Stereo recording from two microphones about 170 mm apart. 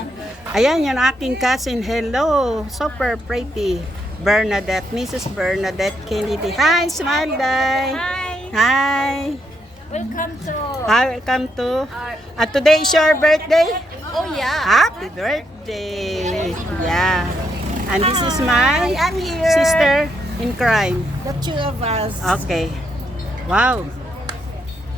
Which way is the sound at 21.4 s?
30° right (ahead or behind).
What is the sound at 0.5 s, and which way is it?
Speech, centre (ahead or behind).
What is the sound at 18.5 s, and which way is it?
Speech, 5° right (ahead or behind).